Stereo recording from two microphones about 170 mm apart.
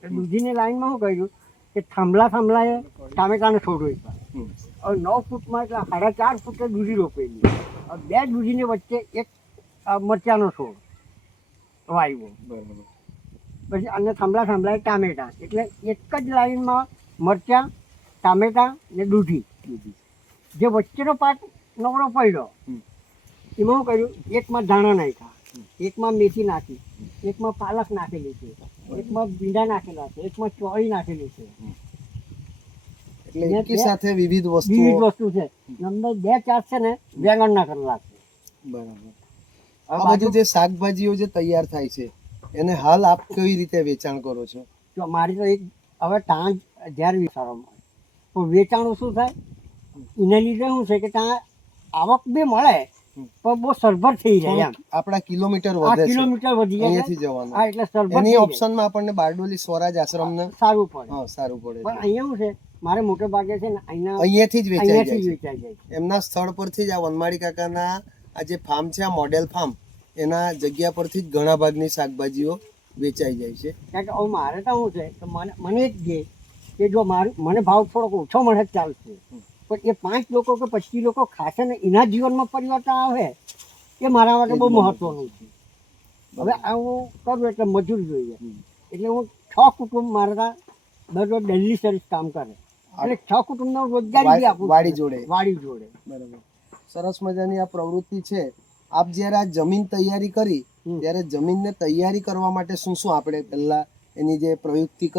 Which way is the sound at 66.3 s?
45° right (ahead or behind).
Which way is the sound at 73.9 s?
15° left (ahead or behind).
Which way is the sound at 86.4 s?
10° left (ahead or behind).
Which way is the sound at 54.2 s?
10° right (ahead or behind).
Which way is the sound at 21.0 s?
10° left (ahead or behind).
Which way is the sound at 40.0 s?
20° right (ahead or behind).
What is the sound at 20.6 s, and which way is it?
Speech, 10° left (ahead or behind).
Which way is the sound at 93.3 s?
15° left (ahead or behind).